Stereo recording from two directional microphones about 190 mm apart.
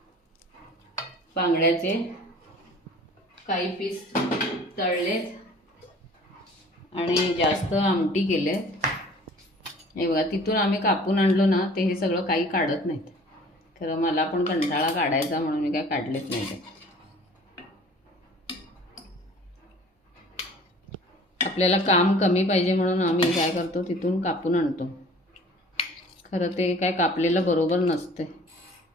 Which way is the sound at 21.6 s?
35° left (ahead or behind).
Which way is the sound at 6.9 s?
35° left (ahead or behind).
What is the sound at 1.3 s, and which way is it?
Dishes, 55° left (ahead or behind).